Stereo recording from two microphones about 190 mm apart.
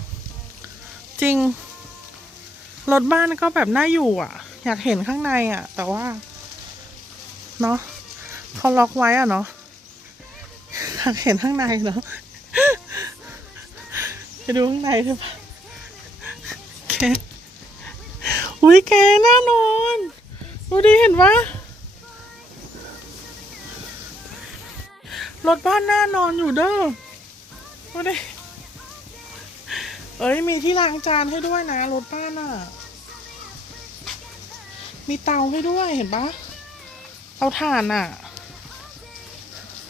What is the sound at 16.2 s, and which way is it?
Dog, 10° right (ahead or behind).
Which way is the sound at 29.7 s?
Centre (ahead or behind).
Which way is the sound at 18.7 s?
Centre (ahead or behind).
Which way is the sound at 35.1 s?
40° left (ahead or behind).